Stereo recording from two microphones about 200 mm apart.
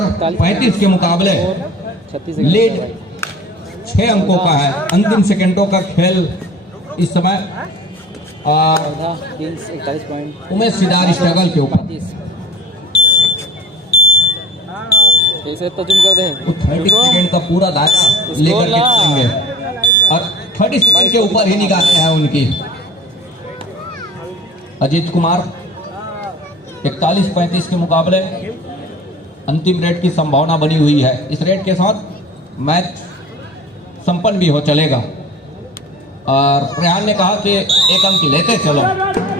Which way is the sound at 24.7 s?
40° left (ahead or behind).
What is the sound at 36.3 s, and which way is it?
A man's voice, 35° left (ahead or behind).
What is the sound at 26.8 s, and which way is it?
A man's voice, 35° left (ahead or behind).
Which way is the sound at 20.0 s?
40° left (ahead or behind).